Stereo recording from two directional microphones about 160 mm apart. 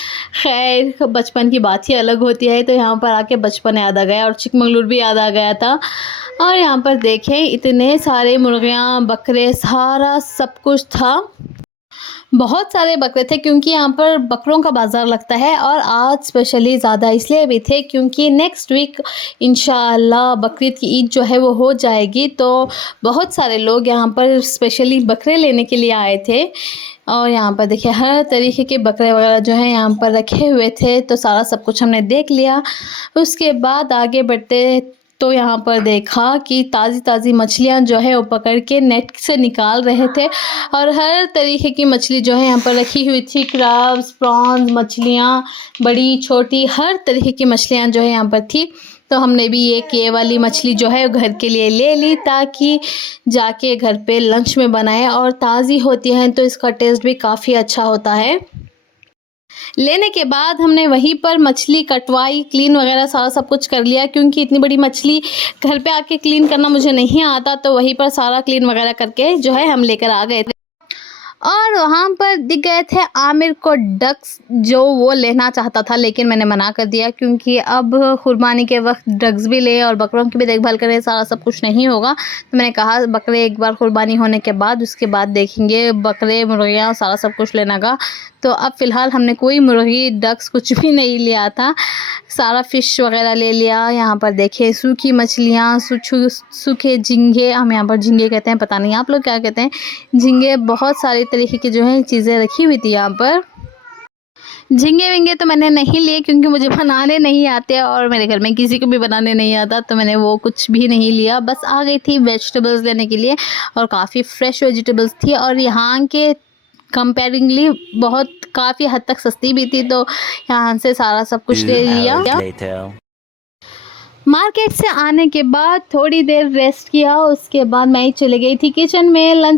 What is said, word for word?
खैर बचपन की बात ही अलग होती है, तो यहाँ पर आके बचपन याद आ गया और चिकमंगलुरु भी याद आ गया था। और यहाँ पर देखें इतने सारे मुर्गियाँ, बकरे, सारा सब कुछ था। बहुत सारे बकरे थे क्योंकि यहाँ पर बकरों का बाज़ार लगता है, और आज स्पेशली ज़्यादा इसलिए भी थे क्योंकि नेक्स्ट वीक इंशाअल्लाह बकरीद की ईद जो है वो हो जाएगी। तो बहुत सारे लोग यहाँ पर स्पेशली बकरे लेने के लिए आए थे। और यहाँ पर देखिए हर तरीके के बकरे वगैरह जो है यहाँ पर रखे हुए थे। तो सारा सब कुछ हमने देख लिया। उसके बाद आगे बढ़ते तो यहाँ पर देखा कि ताज़ी ताज़ी मछलियाँ जो है वो पकड़ के नेट से निकाल रहे थे, और हर तरीके की मछली जो है यहाँ पर रखी हुई थी। क्रब्स, प्रॉन्स, मछलियाँ बड़ी छोटी हर तरीके की मछलियाँ जो है यहाँ पर थी। तो हमने भी एक ये वाली मछली जो है घर के लिए ले ली ताकि जाके घर पे लंच में बनाए, और ताज़ी होती है तो इसका टेस्ट भी काफ़ी अच्छा होता है। लेने के बाद हमने वहीं पर मछली कटवाई, क्लीन वगैरह सारा सब कुछ कर लिया क्योंकि इतनी बड़ी मछली घर पे आके क्लीन करना मुझे नहीं आता। तो वहीं पर सारा क्लीन वगैरह करके जो है हम लेकर आ गए थे। और वहाँ पर दिख गए थे आमिर को डक्स, जो वो लेना चाहता था लेकिन मैंने मना कर दिया क्योंकि अब कुर्बानी के वक्त डक्स भी ले और बकरों की भी देखभाल करें, सारा सब कुछ नहीं होगा। तो मैंने कहा बकरे एक बार कुर्बानी होने के बाद उसके बाद देखेंगे, बकरे मुर्गियाँ सारा सब कुछ लेना का। तो अब फ़िलहाल हमने कोई मुर्गी, डक्स कुछ भी नहीं लिया था, सारा फ़िश वगैरह ले लिया। यहाँ पर देखिए सूखी मछलियाँ, सूखे झींगे, हम यहाँ पर झींगे कहते हैं, पता नहीं आप लोग क्या कहते हैं, झींगे, बहुत सारी तरीके की जो है चीज़ें रखी हुई थी यहाँ पर। झींगे विंगे तो मैंने नहीं लिए क्योंकि मुझे बनाने नहीं आते और मेरे घर में किसी को भी बनाने नहीं आता, तो मैंने वो कुछ भी नहीं लिया। बस आ गई थी वेजिटेबल्स लेने के लिए, और काफ़ी फ़्रेश वेजिटेबल्स थी और यहाँ के कंपेयरिंगली बहुत काफ़ी हद तक सस्ती भी थी। तो यहाँ से सारा सब कुछ ले लिया। मार्केट से आने के बाद थोड़ी देर रेस्ट किया, उसके बाद मैं ही चली गई थी किचन में लंच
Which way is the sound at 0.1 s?
40° left (ahead or behind).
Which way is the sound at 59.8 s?
45° left (ahead or behind).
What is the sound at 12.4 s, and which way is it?
A woman's voice, 35° left (ahead or behind).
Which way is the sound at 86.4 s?
25° left (ahead or behind).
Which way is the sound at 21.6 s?
30° left (ahead or behind).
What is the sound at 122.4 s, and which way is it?
Speech, centre (ahead or behind).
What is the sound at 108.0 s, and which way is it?
Speech, 55° left (ahead or behind).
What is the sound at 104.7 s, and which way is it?
A woman's voice, 50° left (ahead or behind).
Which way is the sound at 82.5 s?
20° left (ahead or behind).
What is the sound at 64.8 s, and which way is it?
A woman's voice, 30° left (ahead or behind).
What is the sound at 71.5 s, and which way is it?
Speech, 25° left (ahead or behind).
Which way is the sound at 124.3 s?
45° left (ahead or behind).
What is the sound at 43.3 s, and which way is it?
A woman's voice, 30° left (ahead or behind).